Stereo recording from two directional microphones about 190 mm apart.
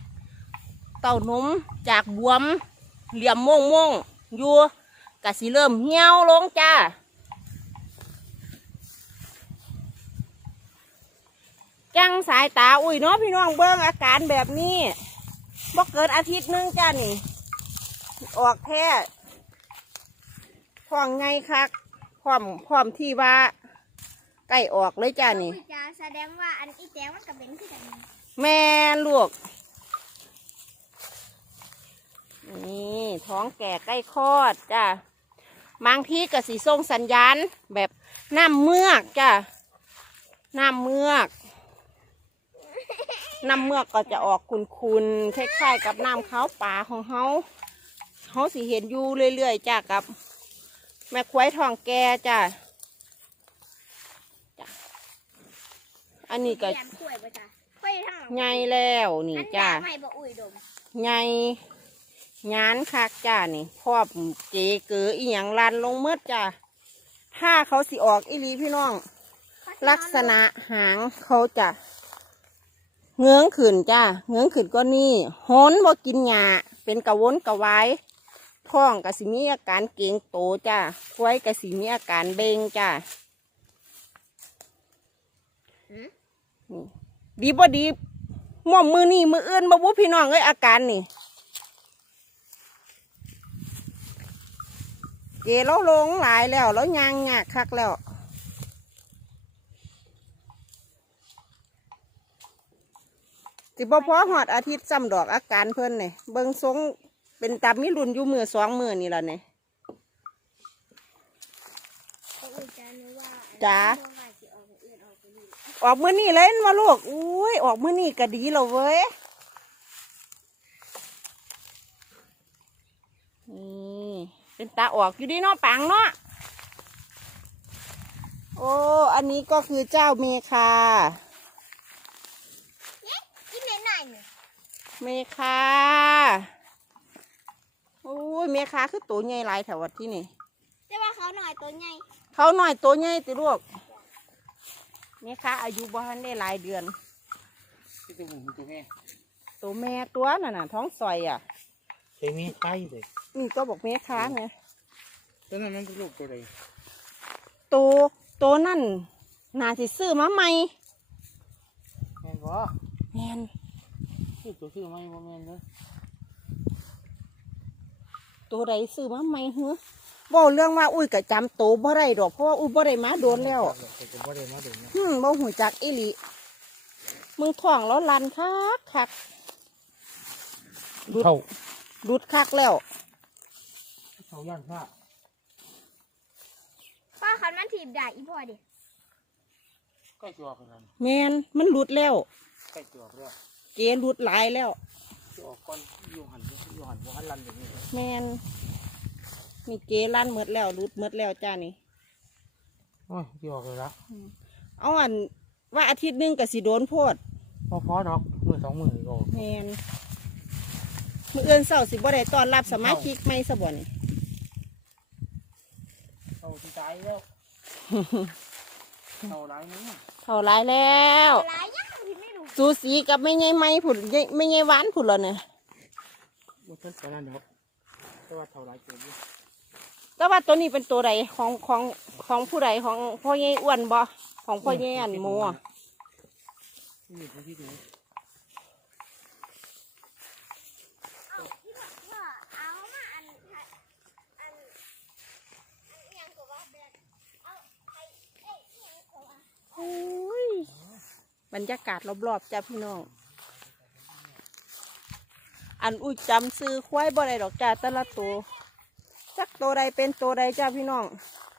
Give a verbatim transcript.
เต้านมจากบวมเหลี่ยมม่วงม่วงอยู่กะสิเริ่มเหี่ยวลงจ้าจังสายตาอุ้ยเนาะพี่น้องเบิ้งอาการแบบนี้บ่เกินอาทิตย์นึงจ้านี่ออกแค่พร้อมไงคักพร้อมพร้อมที่ว่าใกล้ออกเลยจ้านี่จะแสดงว่าอันอีแตงมันก็เป็นที่กันแม่ลูกนี่ท้องแก่ใกล้คลอดจ้าบางทีก็สีส่งสัญญาณแบบน้ำเมือกจ้าน้ำเมือกน้ำเมือกก็จะออกคุนๆคล้ายๆกับน้ำข้าวปลาของเขาเขาสีเห็นอยู่เรื่อยๆจ้ากับแม่ควายทองแก่จ้าอันนี้ก็ใหญ่แล้วนี่จ้าใหญ่งานคักจ้านี่พอบเจเก๋ออีหยังลันลงเมื่อจ้าถ้าเขาสิออกอีหลีพี่น้องลักษณะหางเขาจะเงื้องขึ้นจ้าเงื้องขึ้นก็นี่ห้นบ่กินหญ้าเป็นกระวนกระวายท้องกะสิมีอาการเก่งโตจ้าควายกะสิมีอาการเบ่งจ้าดีบ่ดีม่อมมือนี่มืออื่นบ่บุพี่น้องเอ้ยอาการนี่เกล้าลงหลายแล้วแล้วยางหยากคักแล้วสิบ่พอหอดอาทิตย์ซ้ำดอกอาการเพิ่นเนี่ยเบิ่งทรงเป็นตามีรุ่นอยู่มือสองมือนี่แหละเนี่ยจ้าออกมือนี่เลยมาลูกอุ้ยออกมือนี่ก็ดีแล้วเว้ยนี่เป็นตาออกอยู่ดีเนาะปังเนาะโอ้อันนี้ก็คือเจ้าเมคาเมคาโอ้ยเมคาคือตัวใหญ่หลายแถววัดที่นี่แต่ว่าเขาหน่อยตัวใหญ่เขาหน่อยตัวใหญ่ติลูกเมคาอายุบ้านได้หลายเดือนตัวตัวแม่ตัวแม่ตัวน่ะน่ะท้องซอยอ่ะใช่เมคาเลยนี่ก็บอกเมคาไงตัวนั้นมันลูกตัวใดตัวตัวนั่นน่าสิซื้อมาใหม่แม่นบ่แม่นซื้อตัวซื้อมาใหม่บ่แม่นเลยตัวใดซื้อมาใหม่เหรอบอกเรื่องว่าอุ้ยกะจำโตบ่ได้ดอกเพราะว่าอุ้ยบ่ได้มาโดนแล้วฮึบ่หูจักอีหลีมึงท้องแล้วลันคักคักรุดรุดคักแล้วเขาย่านผ้าป้าขันมันถีบได้อีพ่อดิใกล้ตัวกันแมนมันรุดแล้วใกล้ตัวแล้วเกณฑ์รุดหลายแล้วจะออกก้อนอยู่หันอยู่หันว่าหันลันอย่างนี้แมนมีเกลันหมดแล้วรุดหมดแล้วจ้านี่โอ้ยหยอกเลยละเอาอันว่าอาทิตย์นึงกับสีโดนโพดพอพอดอกมือสองมือก็แมนมือเอื้อนเศร้าสิบ่ได้ตอนรับสมาชิกไม่สบนี่เท่าที่ตายแล้วเท่าไรนี่เท่าไรแล้วสูสีกับไม่ไงไม่ผุดไม่ไงหวานผุดเลยเนี่ยว่าท่านแต่ละดอกแต่ว่าเท่าไรเกินแต่ว่าตัวนี้เป็นตัวใดของของของผู้ใดของพ่อใหญ่อ้วนบ่ของพ่อใหญ่อันโมบรรยากาศรอบๆจ้าพี่น้องอันอุ้ยจำซื้อควายบ่ได้ดอกจ้าแต่ละตัวจักตัวใดเป็นตัวใดจ้าพี่น้อง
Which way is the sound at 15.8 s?
10° left (ahead or behind).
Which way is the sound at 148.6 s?
55° left (ahead or behind).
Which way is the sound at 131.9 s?
5° right (ahead or behind).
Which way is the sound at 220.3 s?
25° left (ahead or behind).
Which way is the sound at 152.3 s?
35° left (ahead or behind).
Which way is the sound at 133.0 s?
55° left (ahead or behind).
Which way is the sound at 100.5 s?
30° right (ahead or behind).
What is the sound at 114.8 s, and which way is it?
Snake, 55° right (ahead or behind).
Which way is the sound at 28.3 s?
5° left (ahead or behind).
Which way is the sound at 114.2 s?
60° right (ahead or behind).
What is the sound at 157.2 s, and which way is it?
Speech, 10° left (ahead or behind).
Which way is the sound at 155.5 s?
55° left (ahead or behind).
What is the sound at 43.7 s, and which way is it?
Speech, 10° right (ahead or behind).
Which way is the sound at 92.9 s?
40° left (ahead or behind).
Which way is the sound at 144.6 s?
30° left (ahead or behind).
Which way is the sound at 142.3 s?
Centre (ahead or behind).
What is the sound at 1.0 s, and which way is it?
Speech, centre (ahead or behind).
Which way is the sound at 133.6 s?
55° left (ahead or behind).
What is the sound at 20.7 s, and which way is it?
A child's voice, 15° left (ahead or behind).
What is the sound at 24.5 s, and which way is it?
Speech, 15° left (ahead or behind).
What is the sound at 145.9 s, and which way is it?
Speech, 5° left (ahead or behind).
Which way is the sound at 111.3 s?
20° left (ahead or behind).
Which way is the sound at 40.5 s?
Centre (ahead or behind).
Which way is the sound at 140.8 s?
30° left (ahead or behind).